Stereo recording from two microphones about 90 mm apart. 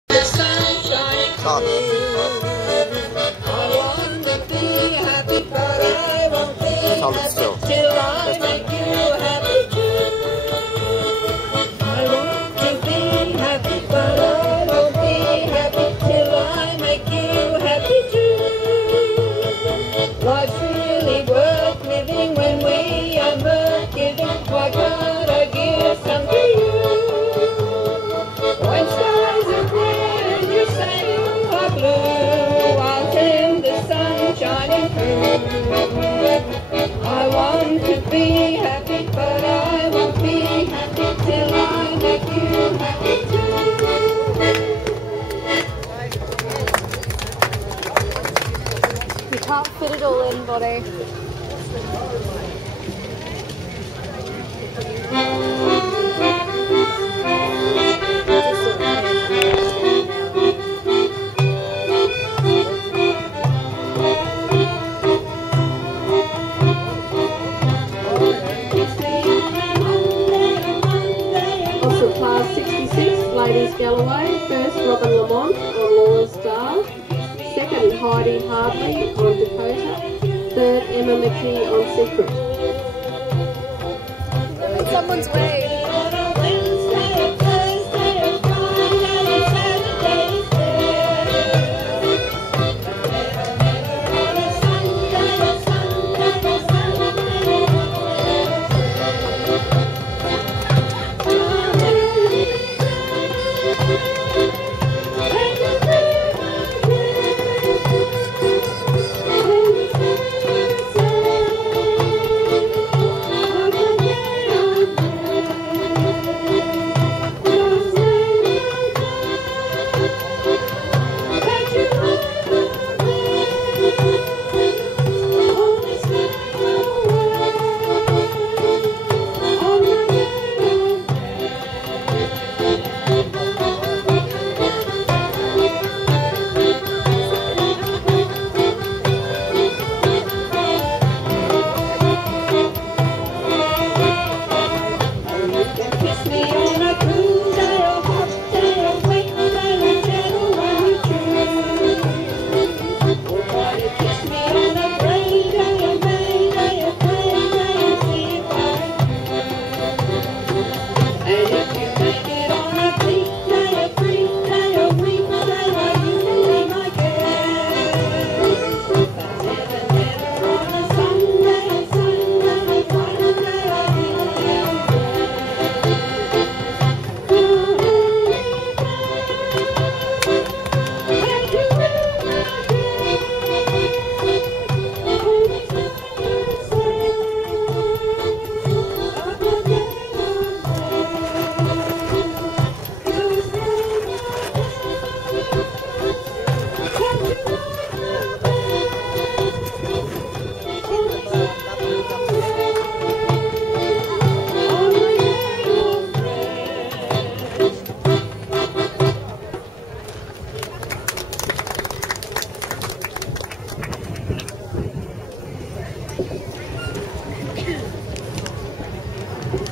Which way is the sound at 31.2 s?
10° left (ahead or behind).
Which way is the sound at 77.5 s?
45° right (ahead or behind).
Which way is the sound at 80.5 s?
45° right (ahead or behind).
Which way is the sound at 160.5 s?
10° left (ahead or behind).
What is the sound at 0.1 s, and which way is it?
Music, 60° left (ahead or behind).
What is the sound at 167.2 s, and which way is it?
Music, 35° left (ahead or behind).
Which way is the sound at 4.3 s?
50° left (ahead or behind).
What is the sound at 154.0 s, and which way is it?
Music, 15° left (ahead or behind).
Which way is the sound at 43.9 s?
15° left (ahead or behind).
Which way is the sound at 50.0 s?
45° right (ahead or behind).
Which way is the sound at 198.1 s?
15° left (ahead or behind).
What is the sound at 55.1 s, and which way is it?
Music, 15° left (ahead or behind).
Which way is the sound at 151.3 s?
20° left (ahead or behind).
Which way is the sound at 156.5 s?
10° left (ahead or behind).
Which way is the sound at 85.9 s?
20° left (ahead or behind).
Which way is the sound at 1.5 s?
50° left (ahead or behind).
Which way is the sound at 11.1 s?
20° left (ahead or behind).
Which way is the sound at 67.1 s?
20° left (ahead or behind).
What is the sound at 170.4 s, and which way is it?
Music, 25° left (ahead or behind).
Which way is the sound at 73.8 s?
45° right (ahead or behind).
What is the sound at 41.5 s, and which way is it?
Music, 5° left (ahead or behind).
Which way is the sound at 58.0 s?
Centre (ahead or behind).